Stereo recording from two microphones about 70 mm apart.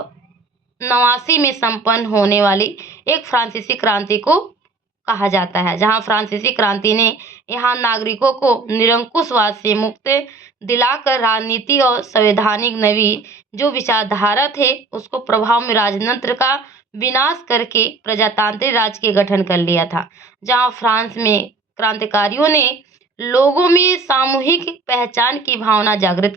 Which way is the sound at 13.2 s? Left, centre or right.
Left.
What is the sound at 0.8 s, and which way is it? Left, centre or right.
A woman's voice, left.